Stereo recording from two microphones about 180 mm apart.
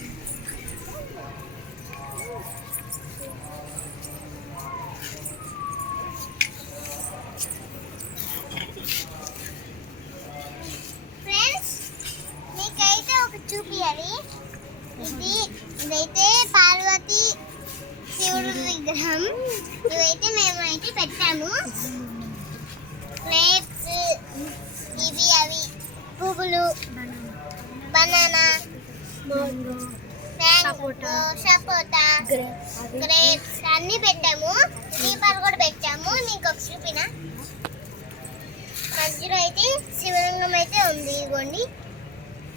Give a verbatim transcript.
చూపియాలి. ఇది ఇదైతే పార్వతి శివుడు విగ్రహం. ఇదైతే మేము అయితే పెట్టాము. గ్రేప్స్ ఇవి అవి పువ్వులు, బనానా, మ్యాంగో, సపోటా, గ్రేప్స్ అన్ని పెట్టాము. దీపాలు కూడా పెట్టాము. నీకు ఒక చూపిన మధ్యలో అయితే శివలింగం అయితే ఉంది. ఇదిగోండి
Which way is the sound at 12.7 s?
10° right (ahead or behind).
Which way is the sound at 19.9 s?
30° right (ahead or behind).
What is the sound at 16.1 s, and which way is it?
Child singing, 25° right (ahead or behind).